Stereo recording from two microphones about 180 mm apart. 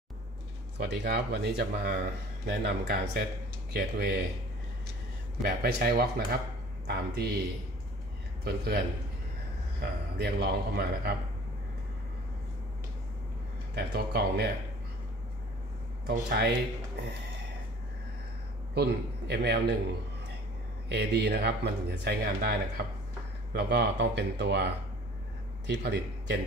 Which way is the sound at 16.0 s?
60° right (ahead or behind).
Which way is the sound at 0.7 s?
65° right (ahead or behind).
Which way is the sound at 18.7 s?
65° right (ahead or behind).